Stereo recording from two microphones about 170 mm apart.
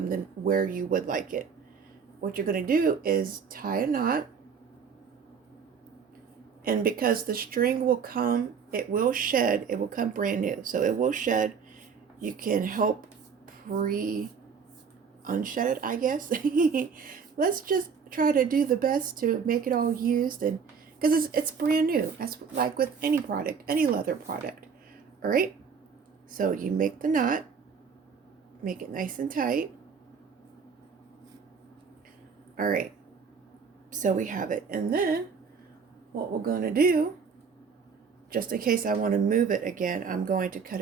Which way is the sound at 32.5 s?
55° right (ahead or behind).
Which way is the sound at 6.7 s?
60° right (ahead or behind).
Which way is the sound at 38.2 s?
60° right (ahead or behind).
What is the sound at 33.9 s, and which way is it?
Speech, 50° right (ahead or behind).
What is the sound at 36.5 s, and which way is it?
Speech, 60° right (ahead or behind).